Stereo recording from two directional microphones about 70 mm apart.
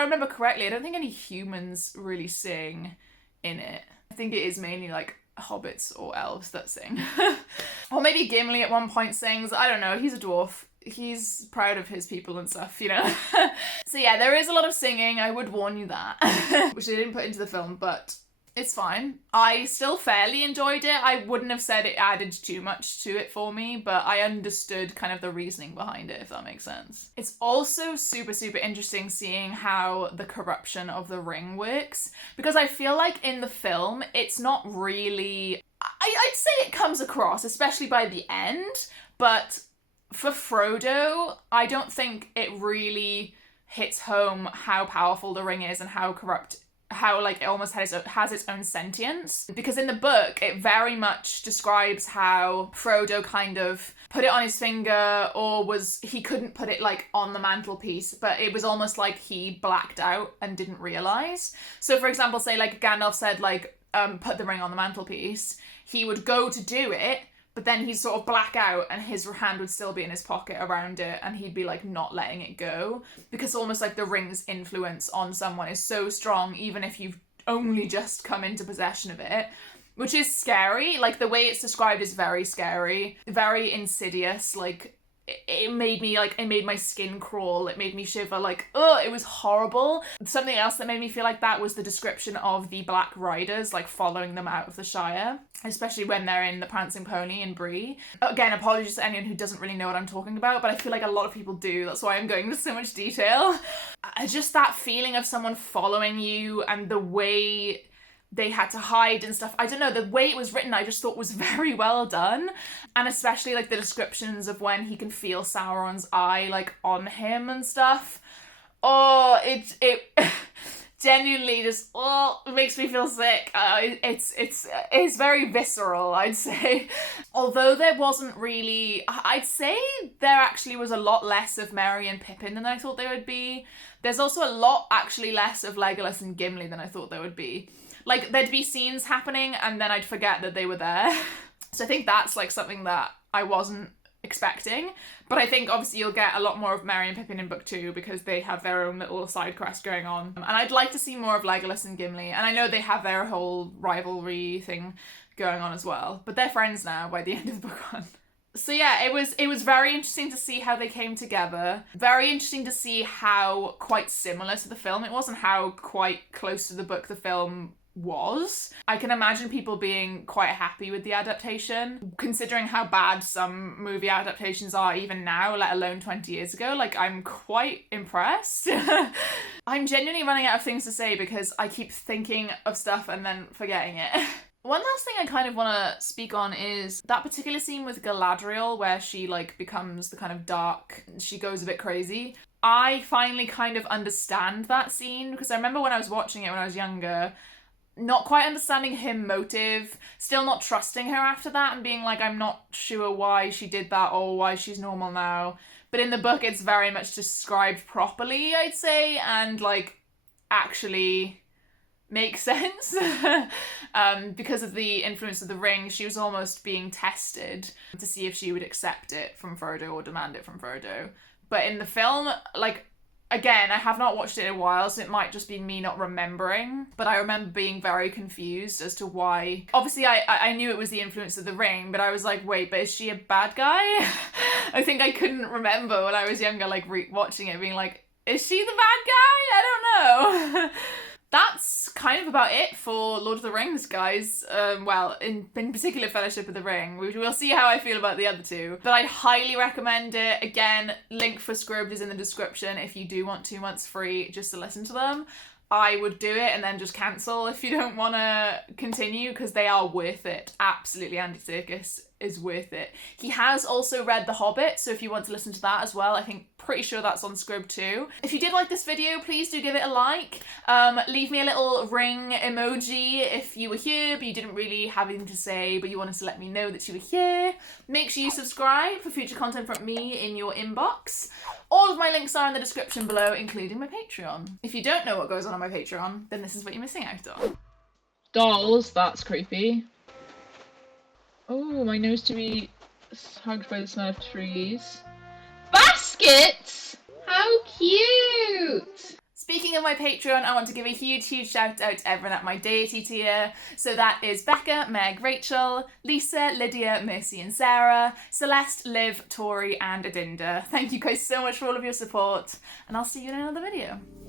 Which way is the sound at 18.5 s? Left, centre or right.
Left.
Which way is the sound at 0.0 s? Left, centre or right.
Left.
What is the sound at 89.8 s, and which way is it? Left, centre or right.
A woman's voice, left.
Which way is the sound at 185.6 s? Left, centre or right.
Centre.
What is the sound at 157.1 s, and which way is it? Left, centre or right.
A woman's voice, left.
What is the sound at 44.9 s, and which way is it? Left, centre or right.
A woman's voice, left.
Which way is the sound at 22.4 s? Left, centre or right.
Left.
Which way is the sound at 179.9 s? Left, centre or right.
Left.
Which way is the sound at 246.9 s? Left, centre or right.
Left.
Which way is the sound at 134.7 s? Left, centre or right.
Left.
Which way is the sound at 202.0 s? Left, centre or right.
Left.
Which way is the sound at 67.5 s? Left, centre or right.
Left.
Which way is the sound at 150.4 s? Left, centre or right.
Left.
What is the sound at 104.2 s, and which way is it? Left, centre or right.
A woman's voice, left.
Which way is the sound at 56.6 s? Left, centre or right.
Left.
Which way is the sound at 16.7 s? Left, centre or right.
Left.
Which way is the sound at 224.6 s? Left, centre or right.
Left.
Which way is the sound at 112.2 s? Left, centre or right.
Left.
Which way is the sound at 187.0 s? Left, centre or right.
Centre.